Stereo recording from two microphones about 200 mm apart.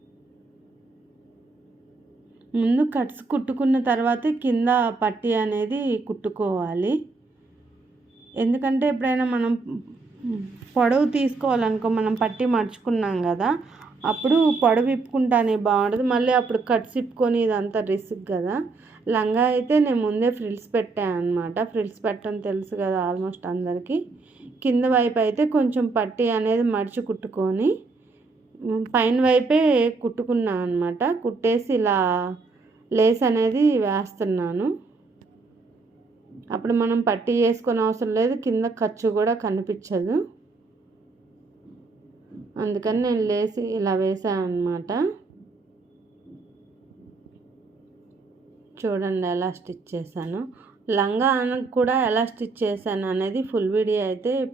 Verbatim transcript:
ముందు కట్స్ కుట్టుకున్న తర్వాత కింద పట్టీ అనేది కుట్టుకోవాలి. ఎందుకంటే ఎప్పుడైనా మనం పొడవు తీసుకోవాలనుకో, మనం పట్టీ మర్చుకున్నాం కదా, అప్పుడు పొడవు విప్పుకుంటానే బాగుంటుంది. మళ్ళీ అప్పుడు కట్స్ ఇప్పుకొని ఇదంతా రిస్క్ కదా. లంగా అయితే నేను ముందే ఫ్రిల్స్ పెట్టాను అనమాట. ఫ్రిల్స్ పెట్టడం తెలుసు కదా ఆల్మోస్ట్ అందరికీ. కింద వైపు అయితే కొంచెం పట్టీ అనేది మడిచి కుట్టుకొని పైన వైపే కుట్టుకున్నాను అనమాట. కుట్టేసి ఇలా లేస్ అనేది వేస్తున్నాను. అప్పుడు మనం పట్టీ వేసుకొని అవసరం లేదు, కింద ఖర్చు కూడా కనిపించదు. అందుకని నేను లేసి ఇలా వేసాను అనమాట. చూడండి ఎలా స్టిచ్ చేశాను. లంగా కూడా ఎలా స్టిచ్ చేశాను అనేది ఫుల్ వీడియో అయితే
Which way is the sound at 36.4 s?
15° right (ahead or behind).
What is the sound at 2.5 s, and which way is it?
A woman's voice, 5° right (ahead or behind).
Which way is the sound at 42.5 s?
15° right (ahead or behind).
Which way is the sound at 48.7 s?
15° right (ahead or behind).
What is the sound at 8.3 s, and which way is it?
A woman's voice, 10° right (ahead or behind).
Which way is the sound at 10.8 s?
5° right (ahead or behind).